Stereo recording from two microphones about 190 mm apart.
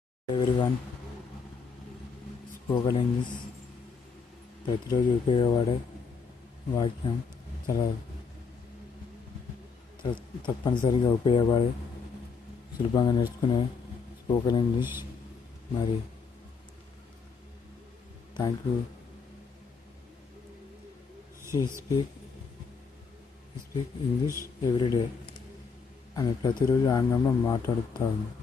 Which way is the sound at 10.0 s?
25° left (ahead or behind).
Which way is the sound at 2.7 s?
25° left (ahead or behind).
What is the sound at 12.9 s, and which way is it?
Speech, 25° left (ahead or behind).